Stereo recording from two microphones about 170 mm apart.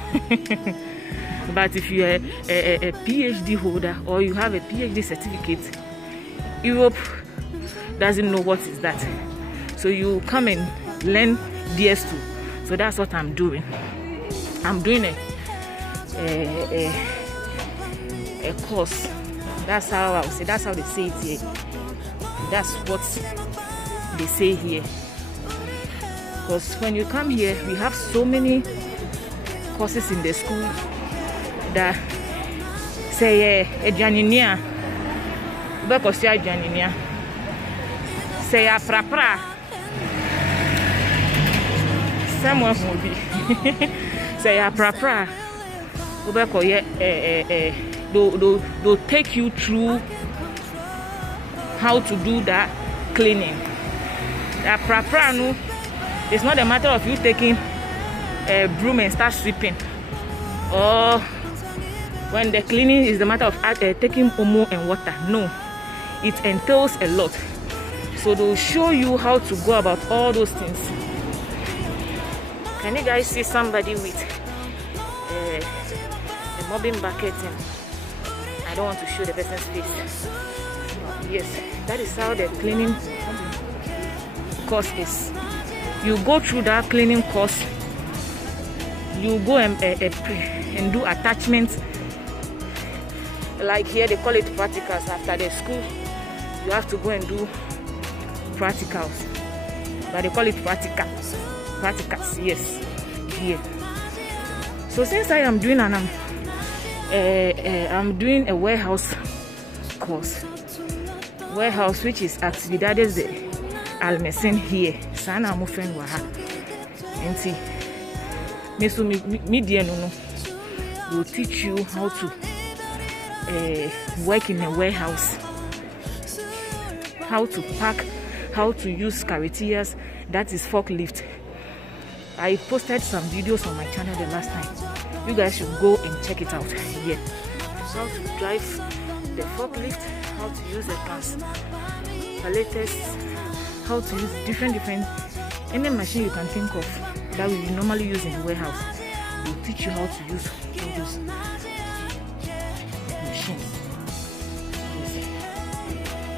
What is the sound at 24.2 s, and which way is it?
Speech, 10° right (ahead or behind).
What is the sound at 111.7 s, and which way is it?
Speech, 20° right (ahead or behind).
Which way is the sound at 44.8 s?
20° right (ahead or behind).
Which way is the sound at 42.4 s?
15° right (ahead or behind).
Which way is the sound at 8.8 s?
10° right (ahead or behind).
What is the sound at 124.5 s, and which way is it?
Speech, centre (ahead or behind).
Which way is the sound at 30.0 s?
Centre (ahead or behind).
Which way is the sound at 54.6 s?
10° right (ahead or behind).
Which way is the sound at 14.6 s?
20° right (ahead or behind).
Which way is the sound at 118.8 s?
20° right (ahead or behind).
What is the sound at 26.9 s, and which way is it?
Speech, 15° right (ahead or behind).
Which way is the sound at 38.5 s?
20° right (ahead or behind).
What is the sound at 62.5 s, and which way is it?
Speech, 25° right (ahead or behind).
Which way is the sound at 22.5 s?
20° right (ahead or behind).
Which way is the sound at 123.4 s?
20° right (ahead or behind).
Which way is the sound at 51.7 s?
25° right (ahead or behind).